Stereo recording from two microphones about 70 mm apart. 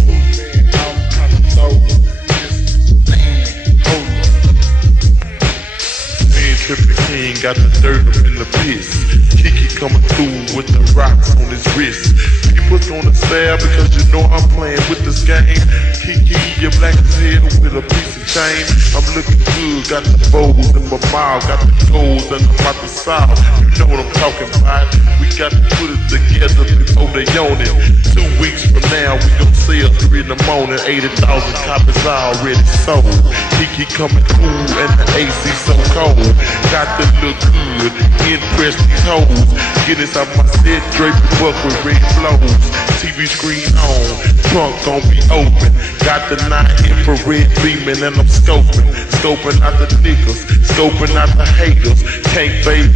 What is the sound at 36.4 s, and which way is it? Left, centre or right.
Music, right.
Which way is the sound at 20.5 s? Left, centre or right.
Right.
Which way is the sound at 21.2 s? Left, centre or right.
Right.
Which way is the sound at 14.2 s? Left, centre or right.
Right.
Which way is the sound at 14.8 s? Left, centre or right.
Centre.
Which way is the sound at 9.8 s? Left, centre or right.
Right.